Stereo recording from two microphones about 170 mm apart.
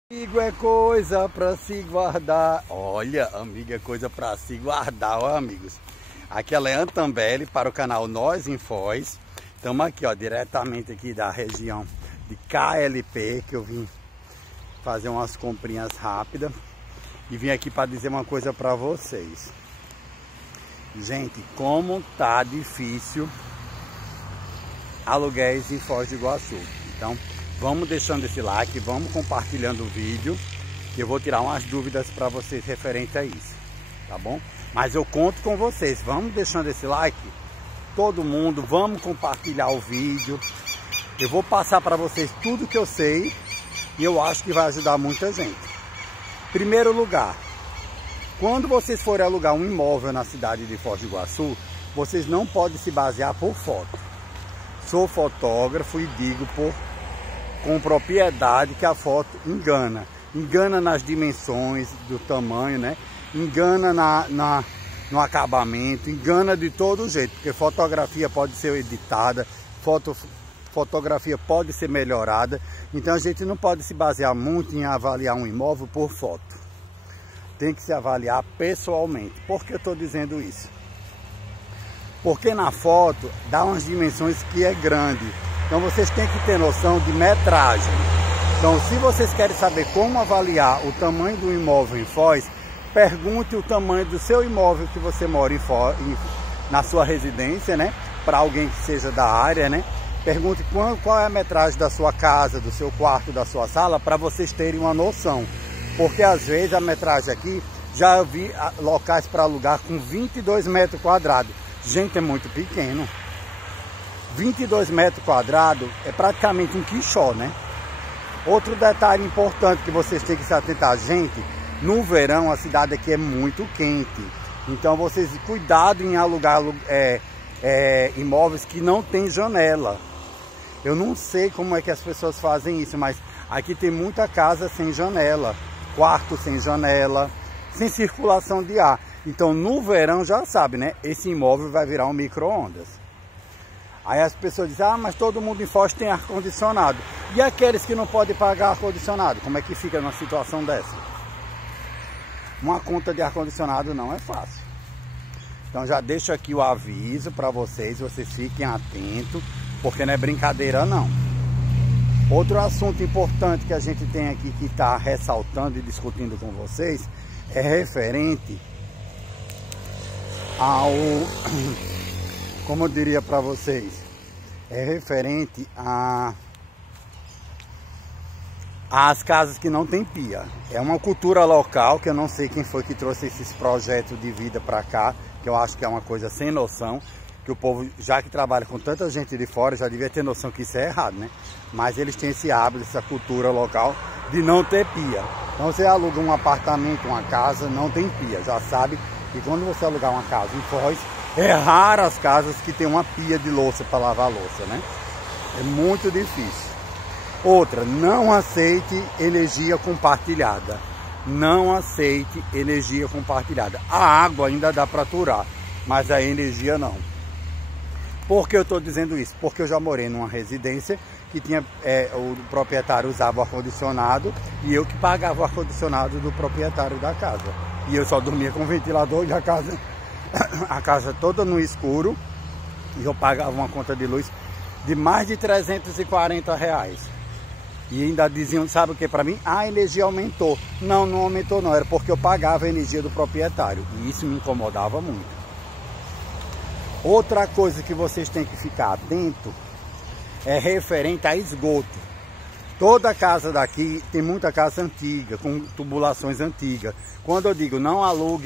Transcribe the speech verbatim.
Amigo é coisa pra se guardar. Olha, amigo é coisa pra se guardar, ó, amigos. Aqui é Leandro Tambelli para o canal Nós em Foz. Estamos aqui, ó, diretamente aqui da região de K L P, que eu vim fazer umas comprinhas rápidas. E vim aqui para dizer uma coisa para vocês. Gente, como tá difícil aluguéis em Foz do Iguaçu. Então, vamos deixando esse like, vamos compartilhando o vídeo, que eu vou tirar umas dúvidas para vocês referente a isso, tá bom? Mas eu conto com vocês, vamos deixando esse like, todo mundo, vamos compartilhar o vídeo. Eu vou passar para vocês tudo que eu sei e eu acho que vai ajudar muita gente. Primeiro lugar, quando vocês forem alugar um imóvel na cidade de Foz do Iguaçu, vocês não podem se basear por foto. Sou fotógrafo e digo por, com propriedade que a foto engana. Engana nas dimensões do tamanho, né? Engana na, na, no acabamento, engana de todo jeito. Porque fotografia pode ser editada, foto, fotografia pode ser melhorada. Então a gente não pode se basear muito em avaliar um imóvel por foto. Tem que se avaliar pessoalmente. Por que eu estou dizendo isso? Porque na foto dá umas dimensões que é grande. Então vocês têm que ter noção de metragem. Então se vocês querem saber como avaliar o tamanho do imóvel em Foz, pergunte o tamanho do seu imóvel que você mora em Foz, em, na sua residência, né? Para alguém que seja da área, né? Pergunte qual, qual é a metragem da sua casa, do seu quarto, da sua sala, para vocês terem uma noção. Porque às vezes a metragem aqui, já vi locais para alugar com vinte e dois metros quadrados. Gente, é muito pequeno. vinte e dois metros quadrados é praticamente um quichó, né? Outro detalhe importante que vocês têm que se atentar, gente, no verão a cidade aqui é muito quente. Então vocês, cuidado em alugar é, é, imóveis que não tem janela. Eu não sei como é que as pessoas fazem isso, mas aqui tem muita casa sem janela, quarto sem janela, sem circulação de ar. Então no verão já sabe, né? Esse imóvel vai virar um micro-ondas. Aí as pessoas dizem, ah, mas todo mundo em Foz tem ar-condicionado. E aqueles que não podem pagar ar-condicionado, como é que fica numa situação dessa? Uma conta de ar-condicionado não é fácil. Então já deixo aqui o aviso para vocês, vocês fiquem atentos, porque não é brincadeira não. Outro assunto importante que a gente tem aqui que está ressaltando e discutindo com vocês é referente ao, como eu diria para vocês, é referente a às casas que não tem pia. É uma cultura local que eu não sei quem foi que trouxe esses projetos de vida para cá, que eu acho que é uma coisa sem noção, que o povo, já que trabalha com tanta gente de fora, já devia ter noção que isso é errado, né? Mas eles têm esse hábito, essa cultura local de não ter pia. Então você aluga um apartamento, uma casa, não tem pia. Já sabe que quando você alugar uma casa em Foz, é raro as casas que tem uma pia de louça para lavar a louça, né? É muito difícil. Outra, não aceite energia compartilhada. Não aceite energia compartilhada. A água ainda dá para aturar, mas a energia não. Por que eu estou dizendo isso? Porque eu já morei numa residência que tinha, é, o proprietário usava o ar-condicionado e eu que pagava o ar-condicionado do proprietário da casa. E eu só dormia com o ventilador e a casa, a casa toda no escuro. E eu pagava uma conta de luz de mais de trezentos e quarenta reais. E ainda diziam, sabe o que para mim? Ah, a energia aumentou. Não, não aumentou não, era porque eu pagava a energia do proprietário. E isso me incomodava muito. Outra coisa que vocês têm que ficar atento é referente a esgoto. Toda casa daqui tem muita casa antiga, com tubulações antigas. Quando eu digo não alugue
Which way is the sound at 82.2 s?
15° right (ahead or behind).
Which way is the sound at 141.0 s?
10° right (ahead or behind).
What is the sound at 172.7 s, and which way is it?
Speech, 20° right (ahead or behind).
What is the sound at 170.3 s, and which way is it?
Vehicle, 15° right (ahead or behind).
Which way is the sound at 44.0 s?
10° right (ahead or behind).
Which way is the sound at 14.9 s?
15° right (ahead or behind).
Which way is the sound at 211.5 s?
10° right (ahead or behind).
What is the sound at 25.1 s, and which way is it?
Speech, 10° right (ahead or behind).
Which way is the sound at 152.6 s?
15° right (ahead or behind).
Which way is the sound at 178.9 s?
10° right (ahead or behind).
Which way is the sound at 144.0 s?
15° right (ahead or behind).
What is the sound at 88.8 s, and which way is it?
Speech, 25° left (ahead or behind).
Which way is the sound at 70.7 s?
20° right (ahead or behind).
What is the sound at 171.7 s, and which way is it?
Vehicle, 60° left (ahead or behind).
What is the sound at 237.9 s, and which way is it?
Speech, 10° right (ahead or behind).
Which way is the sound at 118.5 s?
15° right (ahead or behind).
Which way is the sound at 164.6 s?
15° right (ahead or behind).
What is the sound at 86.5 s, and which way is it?
Speech, 15° right (ahead or behind).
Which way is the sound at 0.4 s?
10° right (ahead or behind).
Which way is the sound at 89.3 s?
15° right (ahead or behind).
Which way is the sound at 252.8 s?
15° right (ahead or behind).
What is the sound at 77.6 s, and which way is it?
Speech, 15° right (ahead or behind).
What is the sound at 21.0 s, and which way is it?
Speech, 15° right (ahead or behind).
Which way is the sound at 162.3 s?
15° right (ahead or behind).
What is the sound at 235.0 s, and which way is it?
Speech, 15° right (ahead or behind).